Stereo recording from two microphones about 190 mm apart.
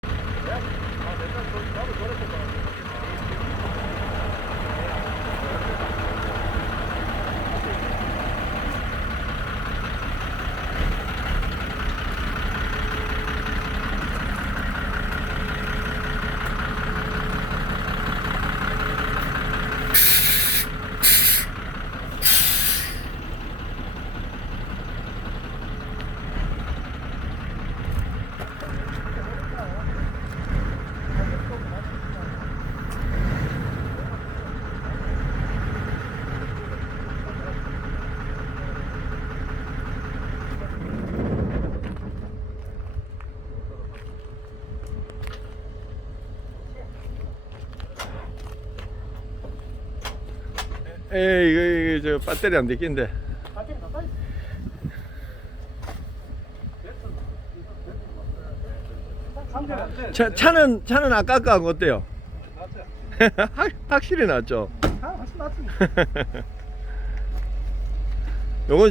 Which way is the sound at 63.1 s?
5° left (ahead or behind).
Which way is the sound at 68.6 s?
Centre (ahead or behind).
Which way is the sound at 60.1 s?
5° left (ahead or behind).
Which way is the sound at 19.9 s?
60° right (ahead or behind).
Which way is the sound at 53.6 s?
5° left (ahead or behind).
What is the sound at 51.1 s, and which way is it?
Speech, centre (ahead or behind).